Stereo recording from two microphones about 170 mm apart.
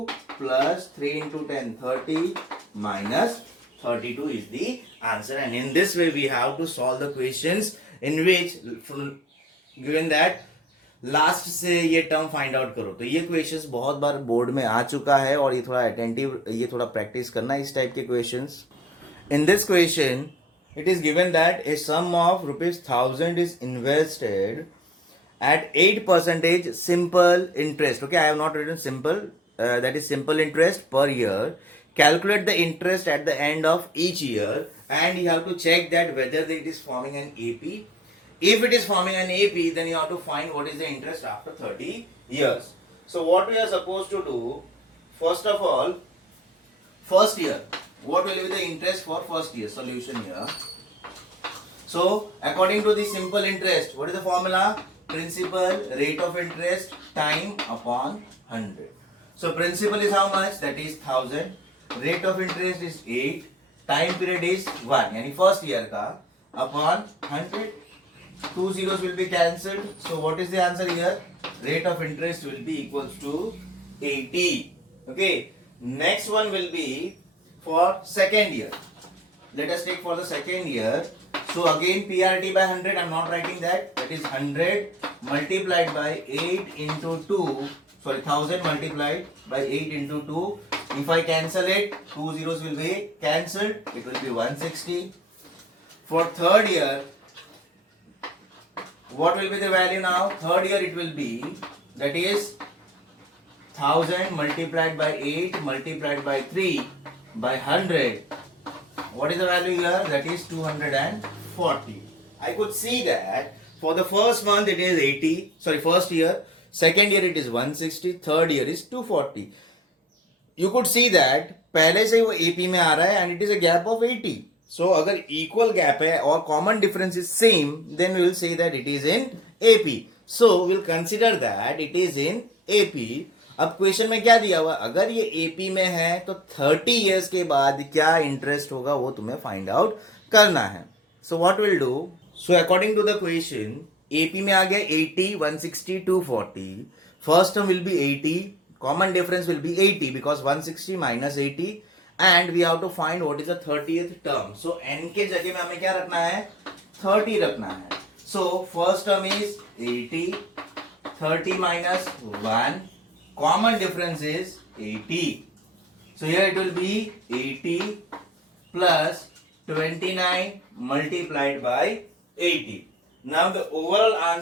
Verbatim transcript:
plus three into ten, thirty minus thirty-two is the answer. And in this way we have to solve the questions in which given that last से ये term find out करो. तो ये questions बहुत बार board में आ चुका है और ये थोड़ा अटेंटिव, ये थोड़ा प्रैक्टिस करना इस टाइप के questions. In this question it is given that A some of rupees thousand is invested at eight percentage simple interest. Okay, I have not written simple, uh, that is simple interest per year. Calculate the interest at the end of each year and you have to check that whether it is forming an A P. If it is forming an A P, then you have to find what is the interest after thirty years. So what we are supposed to do, first of all, first year, what will be the interest for first year? Solution here. So according to the simple interest, what is the formula? Principal rate of interest time upon one hundred. So principal is how much? That is one thousand. Rate of interest is eight. Time period is one. Yani first year ka upon one hundred. Two zeros will be cancelled. So what is the answer here? Rate of interest will be equals to eighty. Okay. Next one will be for second year. Let us take for the second year. So again P R T by one hundred. I am not writing that. That is one hundred multiplied by eight into two. Sorry, one thousand multiplied by eight into two. If I cancel it, two zeros will be cancelled. It will be one hundred sixty. For third year, what will be the value now? Third year it will be, that is one thousand multiplied by eight multiplied by three by one hundred. What is the value here? That is two hundred forty. I could see that for the first month it is eighty. Sorry, first year. Second year it is one hundred sixty. Third year is two hundred forty. You could see that पहले से वो A P में आ रहा है and it is a gap of eighty. So अगर equal gap है और common difference is same, then we will say that it is in A P. So we will consider that it is in A P. अब question में क्या दिया हुआ, अगर ये A P में है तो thirty years के बाद क्या इंटरेस्ट होगा वो तुम्हें फाइंड आउट करना है. So what will do, so according to the question A P में आ गया eighty, one hundred sixty, two hundred forty. First term will be eighty, common difference will be eighty because one hundred sixty minus eighty and we have to find what is the thirtieth term. So n के जगह में हमें क्या रखना है, thirty रखना है. So first term is eighty, thirty minus one. Common difference is eighty. So here it will be eighty plus twenty-nine multiplied by eighty. Now the overall answer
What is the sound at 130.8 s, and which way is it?
Speech, 35° left (ahead or behind).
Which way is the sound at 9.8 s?
55° left (ahead or behind).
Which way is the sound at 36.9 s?
90° left.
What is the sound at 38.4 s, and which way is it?
Speech, 70° left (ahead or behind).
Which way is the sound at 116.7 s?
30° left (ahead or behind).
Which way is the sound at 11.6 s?
55° left (ahead or behind).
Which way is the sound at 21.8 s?
25° left (ahead or behind).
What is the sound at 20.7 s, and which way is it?
Speech, 25° left (ahead or behind).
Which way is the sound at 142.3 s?
40° left (ahead or behind).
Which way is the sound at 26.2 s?
10° left (ahead or behind).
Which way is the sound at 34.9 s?
70° left (ahead or behind).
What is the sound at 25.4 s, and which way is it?
Speech, 25° left (ahead or behind).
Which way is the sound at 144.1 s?
30° left (ahead or behind).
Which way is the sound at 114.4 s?
75° left (ahead or behind).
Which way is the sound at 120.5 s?
30° left (ahead or behind).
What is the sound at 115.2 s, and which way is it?
Speech, 55° left (ahead or behind).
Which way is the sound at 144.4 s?
20° left (ahead or behind).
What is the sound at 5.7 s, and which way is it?
Speech, 70° left (ahead or behind).